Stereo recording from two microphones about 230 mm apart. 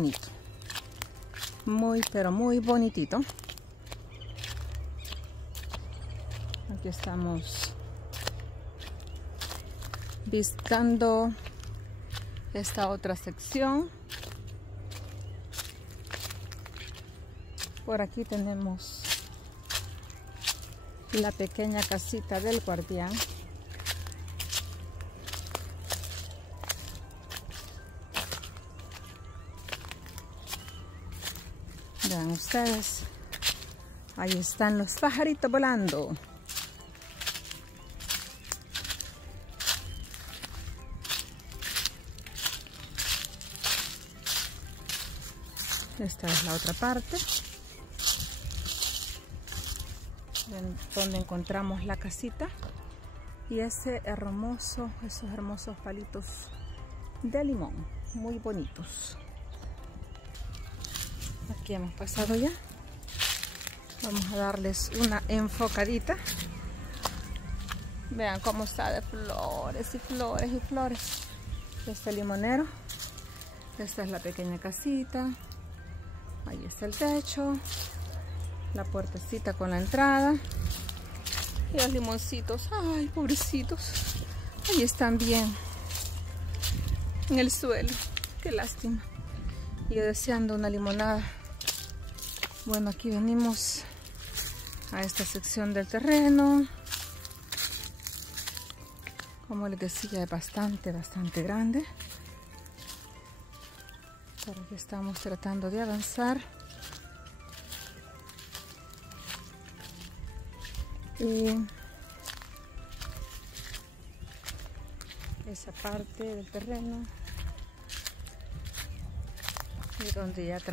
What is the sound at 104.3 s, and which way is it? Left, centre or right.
Speech, centre.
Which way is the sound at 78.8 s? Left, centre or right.
Centre.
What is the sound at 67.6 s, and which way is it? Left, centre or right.
Speech, centre.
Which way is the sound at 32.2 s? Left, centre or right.
Centre.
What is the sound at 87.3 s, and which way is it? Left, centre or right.
Speech, centre.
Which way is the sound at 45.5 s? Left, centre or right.
Centre.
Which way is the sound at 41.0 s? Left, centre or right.
Centre.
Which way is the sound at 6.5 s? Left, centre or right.
Centre.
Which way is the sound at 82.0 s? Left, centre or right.
Centre.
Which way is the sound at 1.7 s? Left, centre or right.
Centre.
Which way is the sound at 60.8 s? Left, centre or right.
Centre.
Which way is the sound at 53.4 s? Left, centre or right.
Centre.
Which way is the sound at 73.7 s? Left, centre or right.
Centre.